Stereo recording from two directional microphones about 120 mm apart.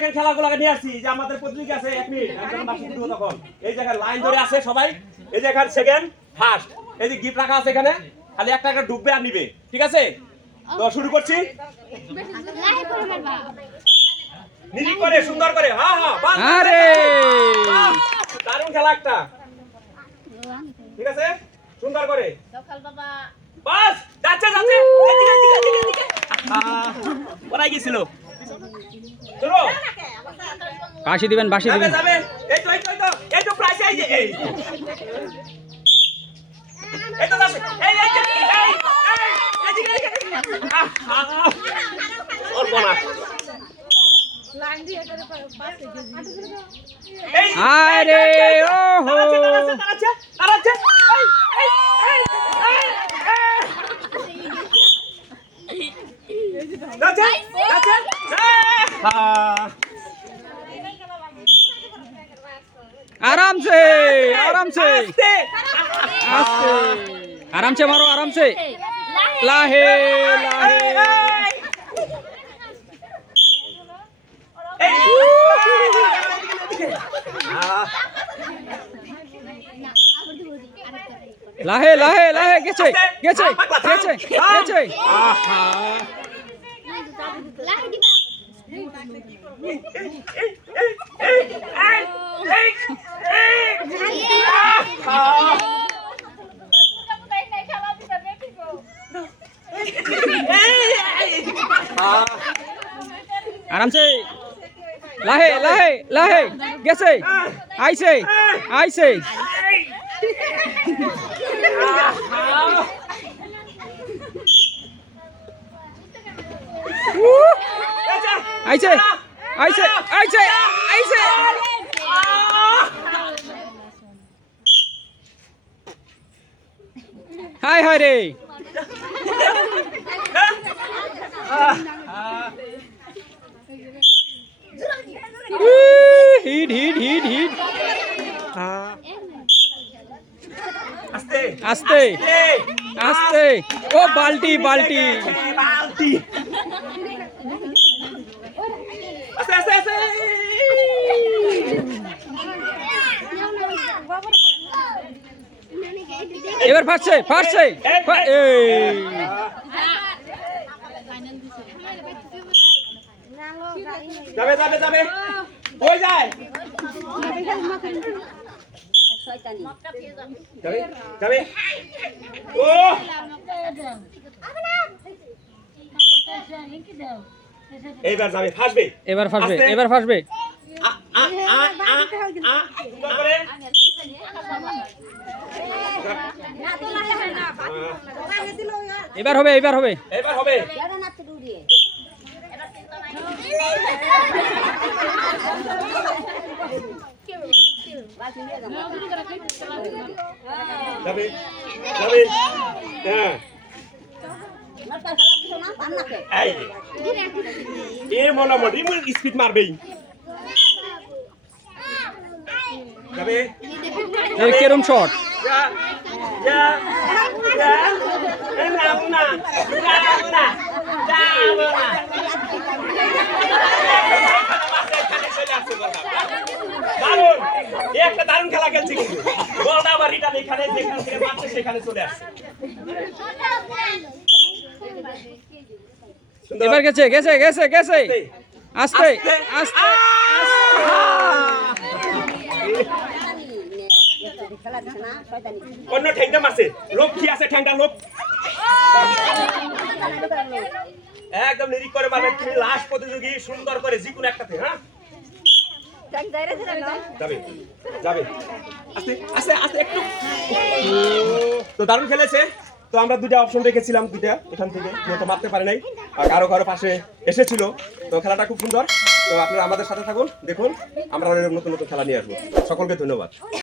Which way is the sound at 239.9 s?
25° left (ahead or behind).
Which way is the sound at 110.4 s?
15° right (ahead or behind).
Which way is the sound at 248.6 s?
15° right (ahead or behind).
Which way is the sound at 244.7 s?
35° right (ahead or behind).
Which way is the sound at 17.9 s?
65° right (ahead or behind).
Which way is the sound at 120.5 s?
15° right (ahead or behind).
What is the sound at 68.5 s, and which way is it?
Children playing, 55° right (ahead or behind).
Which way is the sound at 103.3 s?
20° left (ahead or behind).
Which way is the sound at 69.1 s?
55° right (ahead or behind).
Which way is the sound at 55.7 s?
50° right (ahead or behind).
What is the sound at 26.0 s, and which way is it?
Clapping, 60° right (ahead or behind).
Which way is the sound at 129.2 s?
55° right (ahead or behind).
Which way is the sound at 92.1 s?
60° right (ahead or behind).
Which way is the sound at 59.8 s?
60° right (ahead or behind).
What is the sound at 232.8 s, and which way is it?
Speech, 15° right (ahead or behind).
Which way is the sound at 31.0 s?
10° left (ahead or behind).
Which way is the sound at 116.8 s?
20° left (ahead or behind).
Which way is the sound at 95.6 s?
60° right (ahead or behind).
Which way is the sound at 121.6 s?
55° right (ahead or behind).